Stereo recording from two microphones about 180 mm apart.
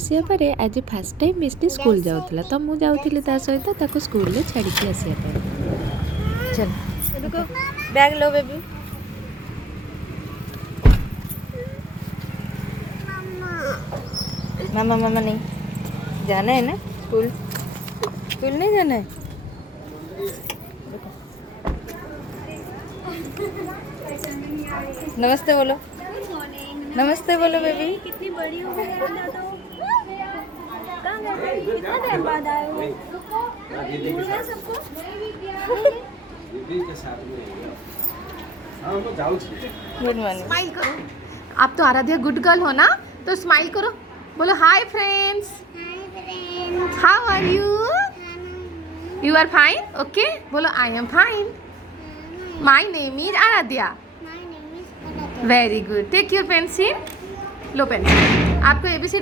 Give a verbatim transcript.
आसिया पर आज fast time मिष्टी school जाऊला तो मुझे जाऊली ता सहित ताको स्कूल ले छाड़ी के आसिया पर चल रुको बैग लो बेबी मामा मामा नहीं जाना है ना स्कूल स्कूल नहीं जाना है नमस्ते बोलो नमस्ते बोलो बेबी कितनी बड़ी हो गई कहाँ गए कितना टाइम बाद आए हो भूल गए सबको गुड मॉर्निंग स्माइल करो आप तो आराध्या गुड गर्ल हो ना तो स्माइल करो बोलो hi friends how are you you are fine okay बोलो I am fine my name is Aaradhya very good take your pencil low pencil आपको एबीसी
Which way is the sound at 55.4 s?
10° left (ahead or behind).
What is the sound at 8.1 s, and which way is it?
Speech, 25° left (ahead or behind).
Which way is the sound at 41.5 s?
15° left (ahead or behind).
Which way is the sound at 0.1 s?
35° right (ahead or behind).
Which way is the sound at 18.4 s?
70° left (ahead or behind).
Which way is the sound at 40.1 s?
35° left (ahead or behind).